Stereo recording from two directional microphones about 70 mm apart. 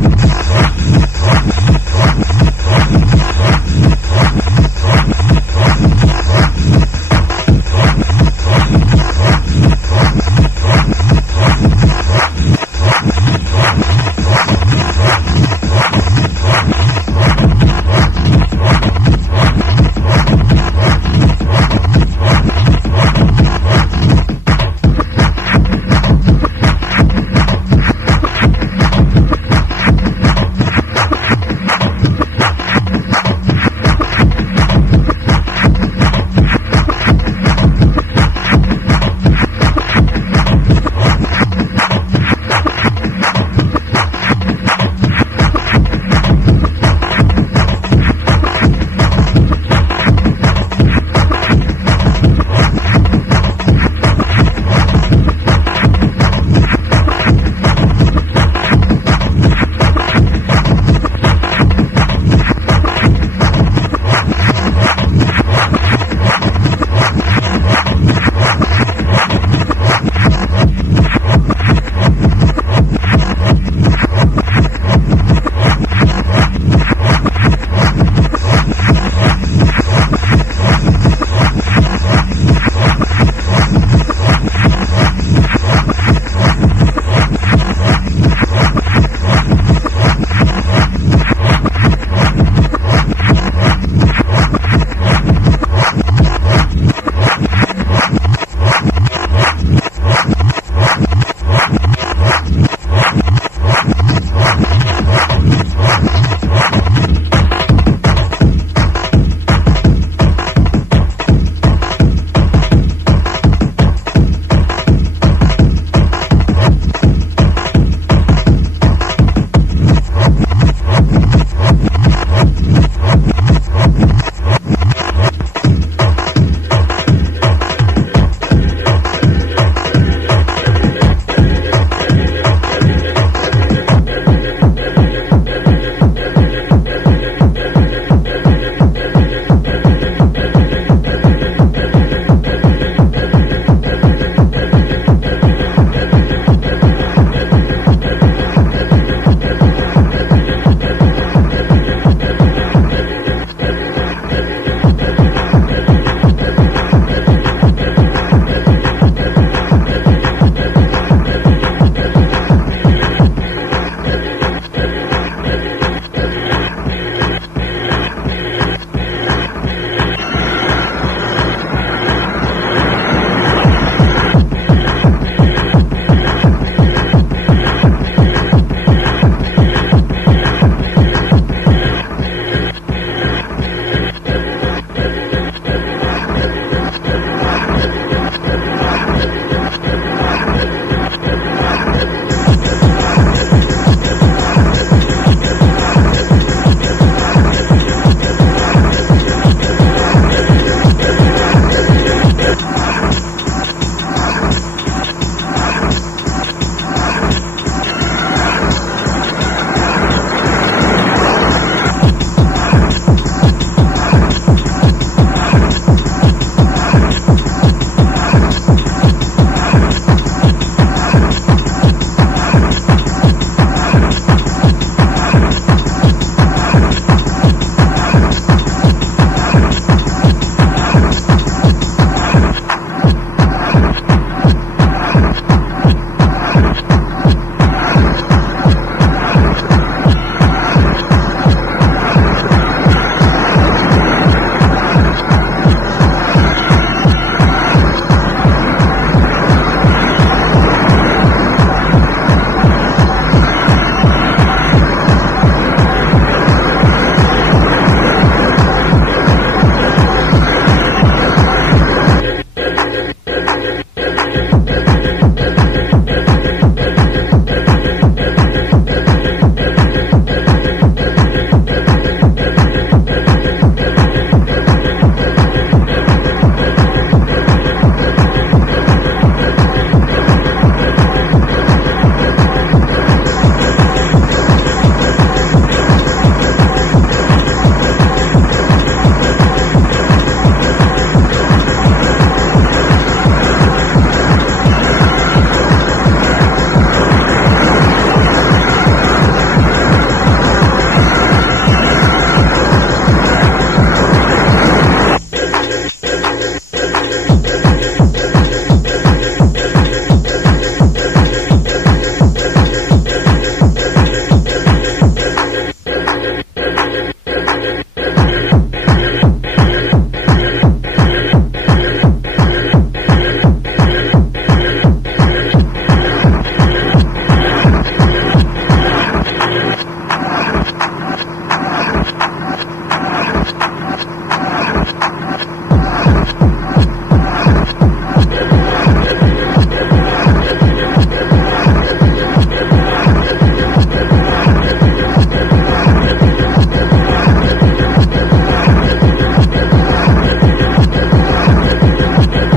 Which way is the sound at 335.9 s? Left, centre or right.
Left.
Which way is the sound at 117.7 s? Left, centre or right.
Left.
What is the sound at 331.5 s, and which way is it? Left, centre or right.
Vehicle, left.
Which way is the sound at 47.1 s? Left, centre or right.
Left.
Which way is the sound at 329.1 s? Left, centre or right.
Left.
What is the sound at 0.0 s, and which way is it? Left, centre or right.
Music, left.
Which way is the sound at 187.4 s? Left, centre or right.
Left.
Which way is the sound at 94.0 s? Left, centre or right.
Left.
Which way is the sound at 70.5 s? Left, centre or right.
Left.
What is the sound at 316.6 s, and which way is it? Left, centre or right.
Music, left.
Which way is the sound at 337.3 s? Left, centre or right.
Left.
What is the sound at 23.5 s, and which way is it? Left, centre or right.
Music, left.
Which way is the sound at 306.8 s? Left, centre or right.
Left.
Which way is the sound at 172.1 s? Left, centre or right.
Left.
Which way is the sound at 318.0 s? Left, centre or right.
Left.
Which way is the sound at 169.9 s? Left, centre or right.
Left.